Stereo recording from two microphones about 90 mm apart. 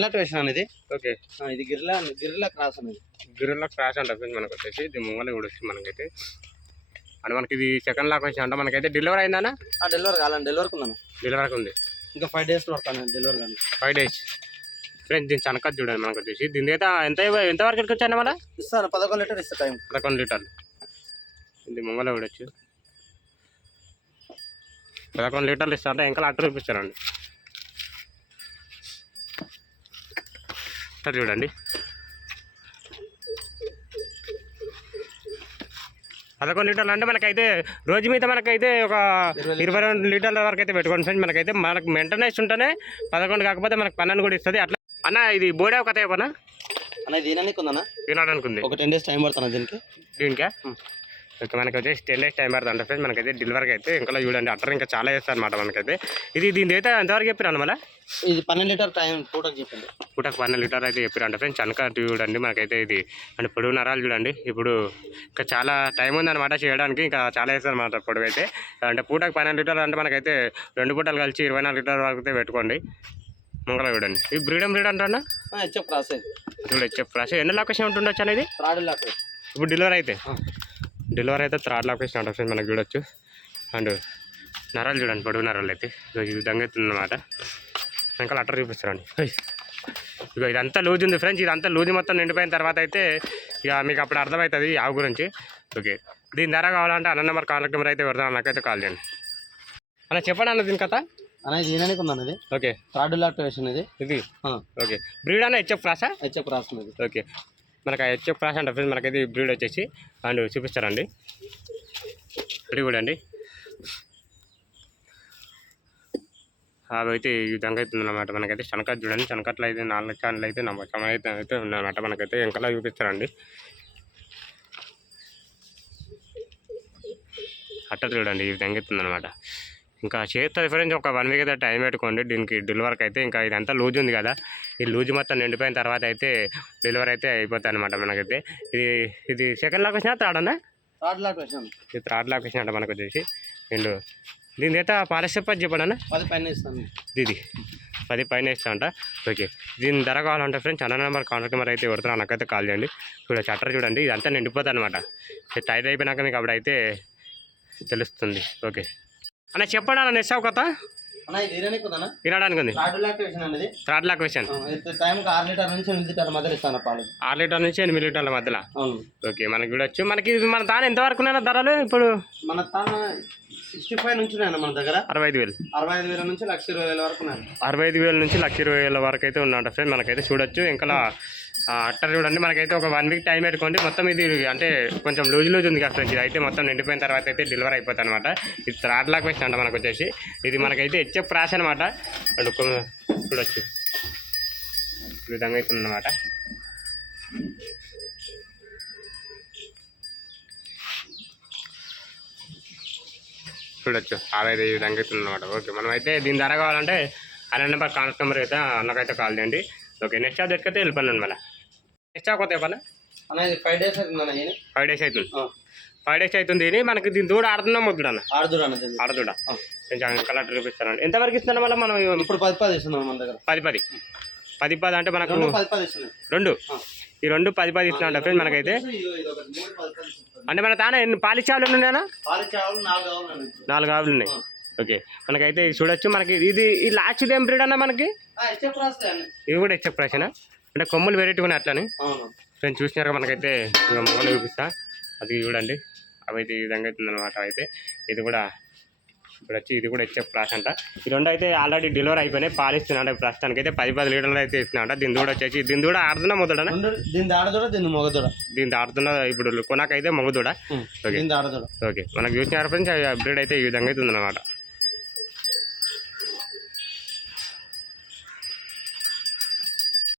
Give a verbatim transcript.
ట్రేషన్ అనేది ఓకే ఇది గిరిలా గిరిలా క్రాస్ అనేది గిరిలా క్రాస్ అంటే మనకు వచ్చేసి ఇది ముంగలే కూడా వచ్చి మనకైతే అని మనకి ఇది సెకండ్ లాక్ వచ్చి అంటే మనకైతే డెలివరీ అయిందా డెలివరీ కావాలండి డెలివరీకి ఉందన్న డెలివరీకి ఉంది ఇంకా ఫైవ్ డేస్ వర్క్ అన్న డెలివరీ కానీ ఫైవ్ డేస్ ఫ్రెండ్స్ దీని చనకත් చూడండి మనకు వచ్చేసి దీని అయితే ఎంత ఎంత వరకు వచ్చాను మళ్ళీ ఇస్తాను పదకొండు లీటర్ ఇస్తా టైం పదకొండు లీటర్లు ఇది ముంగలే కూడా వచ్చి పదకొండు లీటర్లు ఇస్తా అంటే ఇంకా అట్టు చూపిస్తారండి సరే చూడండి పదకొండు లీటర్లు అంటే మనకైతే రోజు మీద మనకైతే ఒక ఇరవై రెండు లీటర్ల వరకు అయితే పెట్టుకోండి ఫ్రెండ్స్ మనకైతే మనకు మెయింటెనెన్స్ ఉంటేనే పదకొండు కాకపోతే మనకు పన్నెండు కూడా ఇస్తుంది అట్లా అన్న ఇది బోడే ఒక కథ చెప్పనా అన్న తినడానికి ఉందన్న తినడానికి ఉంది ఒక టెన్ డేస్ టైం పడుతుంది దీనికి దీనికే ఓకే మనకి వచ్చేసి టెన్ డేస్ టైం పడుతుంది అంటే ఫ్రెండ్స్ మనకైతే డెలివరీకి అయితే ఇంకా చూడండి అట్టర్ ఇంకా చాలా చేస్తారు అనమాట మనకైతే ఇది దీని అయితే ఎంతవరకు చెప్పిరాను మళ్ళీ ఇది పన్నెండు లీటర్ టైం పూటకు చెప్పింది పూటకు పన్నెండు లీటర్ అయితే చెప్పారు అంటే ఫ్రెండ్స్ చనక చూడండి మనకైతే ఇది అంటే పొడుగు నరాలు చూడండి ఇప్పుడు ఇంకా చాలా టైం ఉందన్నమాట చేయడానికి ఇంకా చాలా చేస్తారు అనమాట పొడుగు అయితే అంటే పూటకు పన్నెండు లీటర్లు అంటే మనకైతే రెండు పూటలు కలిసి ఇరవై నాలుగు లీటర్ వరకు అయితే పెట్టుకోండి ముంగల చూడండి ఈ బ్రీడమ్ బ్రీడ్ అంటారా హెచ్ఎఫ్ క్రాస్ చూడండి హెచ్ఎఫ్ క్రాస్ ఎన్ని లొకేషన్ ఉంటుండొచ్చు అనేది థర్డ్ లాక్ ఇప్పుడు డెలివరీ అయితే డెలివరీ అయితే థర్డ్ లొకేషన్ ఉంటుంది ఫ్రెండ్స్ మనకు చూడొచ్చు అండ్ నరాలు చూడండి పొడుగు నరాలు అయితే ఈ విధంగా అవుతుందన్నమాట ఇంకా అట్టర్ చూపిస్తారండి ఇక ఇదంతా లూజ్ ఉంది ఫ్రెండ్స్ ఇదంతా లూజ్ మొత్తం నిండిపోయిన తర్వాత అయితే ఇక మీకు అప్పుడు అర్థమవుతుంది ఈ ఆవు గురించి ఓకే దీని ధర కావాలంటే అన్న నెంబర్ కాంటాక్ట్ నెంబర్ అయితే పెడతాను నాకైతే కాల్ చేయండి అన్న చెప్పండి అన్న దీని కథ అనేది దీనికి ఉందన్న ఇది ఓకే థర్డ్ లాక్టేషన్ ఇది ఇది ఓకే బ్రీడ్ అన్న హెచ్ఎఫ్ క్రాసా హెచ్ఎఫ్ క్రాస్ ఇది ఓకే మనకు హెచ్ఎఫ్ క్రాస్ అంటే ఫ్రెండ్స్ మనకైతే బ్రీడ్ వచ్చేసి అండ్ చూపిస్తారండి ఇది కూడా అండి అవి అయితే ఈ విధంగా అవుతుంది అన్నమాట మనకైతే చనకట్ చూడండి చనకట్లు అయితే నాలుగు ఛానల్ అయితే నమ్మకం అయితే అయితే ఉందన్నమాట మనకైతే వెంకలా చూపిస్తారండి అట్ట చూడండి ఈ విధంగా అవుతుందన్నమాట ఇంకా చేస్తుంది ఫ్రెండ్స్ ఒక వన్ వీక్ అయితే టైం పెట్టుకోండి దీనికి డెలివరీకి అయితే ఇంకా ఇదంతా లూజ్ ఉంది కదా ఈ లూజ్ మొత్తం నిండిపోయిన తర్వాత అయితే డెలివరీ అయితే అయిపోతుంది అనమాట మనకైతే ఇది ఇది సెకండ్ లాక్ వచ్చినా థర్డ్ అన్నా థర్డ్ లాక్ వచ్చినా ఇది థర్డ్ లాక్ వచ్చిన అంట మనకు వచ్చేసి అండ్ దీని అయితే పాలసీ చెప్పండి అన్న పది పైన ఇస్తాను ఇది పది పైన ఇస్తా అంట ఓకే దీని ధర కావాలంటే ఫ్రెండ్స్ అన్న నెంబర్ కాంటాక్ట్ నెంబర్ అయితే ఎవరితో నాకైతే కాల్ చేయండి చూడండి చట్టర్ చూడండి ఇదంతా నిండిపోతుంది అనమాట టైట్ అయిపోయినాక మీకు అప్పుడైతే తెలుస్తుంది ఓకే అన్న చెప్పండి అన్న నెక్స్ట్ కథ తినడానికి ఉంది థర్డ్ లాక్ క్వశ్చన్ ఆరు లీటర్ నుంచి ఎనిమిది లీటర్ల మధ్యలో ఇస్తాను పాలు ఆరు లీటర్ నుంచి ఎనిమిది లీటర్ల మధ్యలో ఓకే మనకి చూడొచ్చు మనకి మన తాను ఎంతవరకు ఉన్నాయన్న ధరలు ఇప్పుడు మన తాను సిక్స్టీ ఫైవ్ నుంచి మన దగ్గర అరవై ఐదు వేలు అరవై ఐదు వేల నుంచి లక్ష ఇరవై వేల వరకు ఉన్నాయి అరవై ఐదు వేల నుంచి లక్ష ఇరవై వేల వరకు అయితే ఉన్నాయంట ఫ్రెండ్ మనకైతే చూడొచ్చు ఇంకా అట్టర్ చూడండి మనకైతే ఒక వన్ వీక్ టైం పెట్టుకోండి మొత్తం ఇది అంటే కొంచెం లూజ్ లూజ్ ఉంది కదా ఫ్రెండ్స్ ఇది అయితే మొత్తం నిండిపోయిన తర్వాత అయితే డెలివరీ అయిపోతుంది అనమాట ఇది థర్డ్ లాక్ క్వశ్చన్ అంట మనకు వచ్చేసి ఇది మనకైతే హెచ్ఎఫ్ క్రాస్ అనమాట అండ్ చూడొచ్చు ఈ విధంగా అవుతుంది అన్నమాట చూడొచ్చు ఆరైదు ఈ విధంగా అవుతుంది అనమాట ఓకే మనం అయితే దీని ధర కావాలంటే అన్న నెంబర్ కాంటాక్ట్ నెంబర్ అయితే అన్నకైతే కాల్ చేయండి ఓకే నెక్స్ట్ షాప్ దగ్గరికి వెళ్ళిపోయాను మళ్ళీ నెక్స్ట్ షాప్ కొత్త చెప్పాలా అన్న ఫైవ్ డేస్ అవుతుంది ఫైవ్ డేస్ అవుతుంది ఫైవ్ డేస్ అవుతుంది మనకి దీని దూడ ఆడుతున్నాం వద్దు అన్న ఆడుదూడ ఆడుదూడ కొంచెం కలర్ చూపిస్తానండి ఎంతవరకు ఇస్తున్నాం మళ్ళీ మనం ఇప్పుడు పది పది ఇస్తున్నాం మన దగ్గర పది పది పది పది అంటే మనకు రెండు ఈ రెండు పది పది ఇస్తున్నాం ఫ్రెండ్ మనకైతే అంటే మన తానే ఎన్ని పాలి చావులు ఉన్నాయన్నా నాలుగు ఆవులు ఉన్నాయి ఓకే మనకైతే చూడొచ్చు మనకి ఇది ఈ లాస్ట్ ఏం బ్రీడ్ అన్న మనకి ఇవి కూడా హెచ్ఎఫ్ క్రాసేనా అంటే కొమ్ములు వెరైటీ ఉన్నాయి అట్లని ఫ్రెండ్స్ చూసినారు మనకైతే ఇంకా మొగలు చూపిస్తా అది చూడండి అవి అయితే ఈ విధంగా అవుతుంది అనమాట అయితే ఇది కూడా ఇప్పుడు వచ్చి ఇది కూడా హెచ్ఎఫ్ క్రాస్ అంట ఈ రెండు అయితే ఆల్రెడీ డెలివరీ అయిపోయినాయి పాలిస్తున్నాడు ప్రస్తుతానికి అయితే పది పది లీటర్లు అయితే ఇస్తున్నాడు దీని దూడ వచ్చేసి దీని దూడ ఆడుతున్నా మొదట దీని ఆడదూడ దీని మొగదూడ దీని ఆడుతున్న ఇప్పుడు కొనాకైతే మొగదూడ ఓకే ఓకే మనకు చూసినారు ఫ్రెండ్స్ బ్రీడ్ అయితే ఈ విధంగా అవుతుంది అనమాట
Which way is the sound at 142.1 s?
25° right (ahead or behind).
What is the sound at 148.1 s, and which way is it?
Wind chime, 5° right (ahead or behind).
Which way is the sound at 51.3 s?
30° right (ahead or behind).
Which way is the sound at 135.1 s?
15° right (ahead or behind).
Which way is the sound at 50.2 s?
Centre (ahead or behind).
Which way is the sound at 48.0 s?
5° right (ahead or behind).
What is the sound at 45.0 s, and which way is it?
Speech, 5° right (ahead or behind).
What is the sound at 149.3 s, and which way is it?
Speech, 15° right (ahead or behind).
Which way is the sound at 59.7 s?
10° left (ahead or behind).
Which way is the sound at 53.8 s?
5° right (ahead or behind).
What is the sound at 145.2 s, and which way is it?
Speech, 5° right (ahead or behind).